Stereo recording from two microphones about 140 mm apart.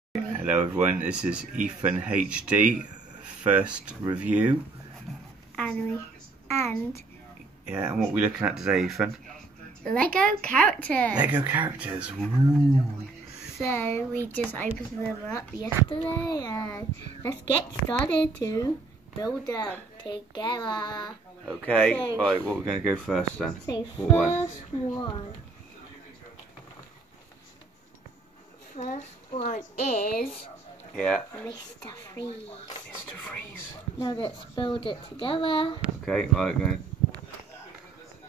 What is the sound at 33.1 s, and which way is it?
Speech, 10° left (ahead or behind).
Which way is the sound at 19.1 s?
25° left (ahead or behind).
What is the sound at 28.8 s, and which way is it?
Speech, 60° left (ahead or behind).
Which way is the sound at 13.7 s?
15° left (ahead or behind).